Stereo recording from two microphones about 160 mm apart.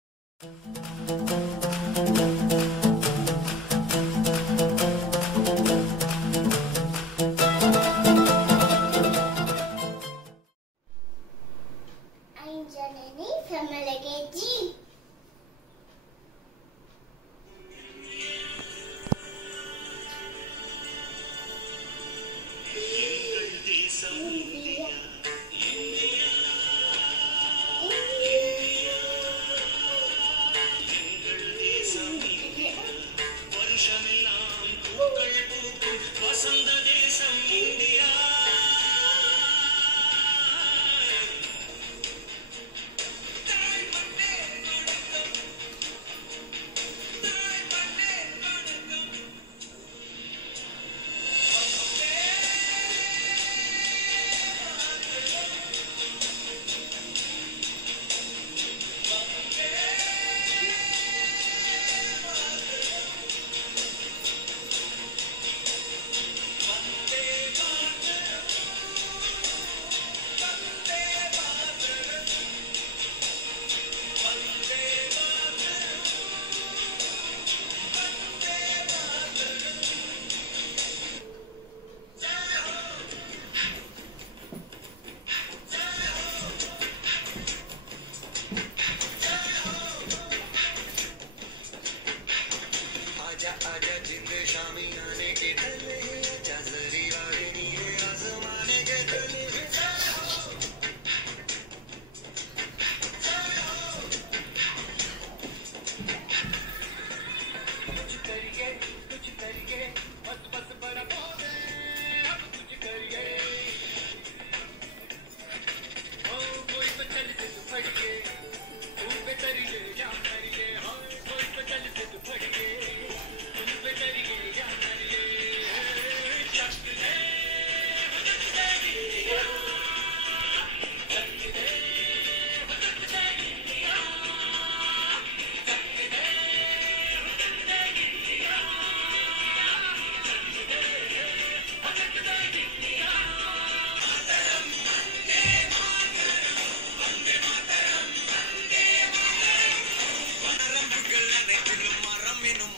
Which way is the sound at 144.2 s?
40° right (ahead or behind).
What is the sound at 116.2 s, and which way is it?
Music, 30° right (ahead or behind).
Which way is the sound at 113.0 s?
30° right (ahead or behind).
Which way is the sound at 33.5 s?
30° right (ahead or behind).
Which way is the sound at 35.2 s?
30° right (ahead or behind).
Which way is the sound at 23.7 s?
30° right (ahead or behind).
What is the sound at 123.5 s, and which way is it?
Music, 40° right (ahead or behind).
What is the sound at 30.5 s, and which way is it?
Music, 30° right (ahead or behind).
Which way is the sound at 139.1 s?
35° right (ahead or behind).